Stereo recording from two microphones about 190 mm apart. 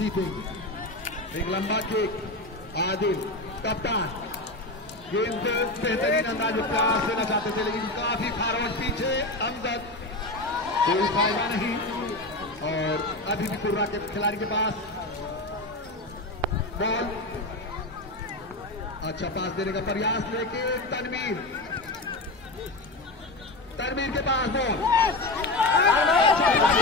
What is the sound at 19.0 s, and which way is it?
A man's voice, 65° left (ahead or behind).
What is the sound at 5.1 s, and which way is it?
Speech, 70° left (ahead or behind).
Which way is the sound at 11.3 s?
70° left (ahead or behind).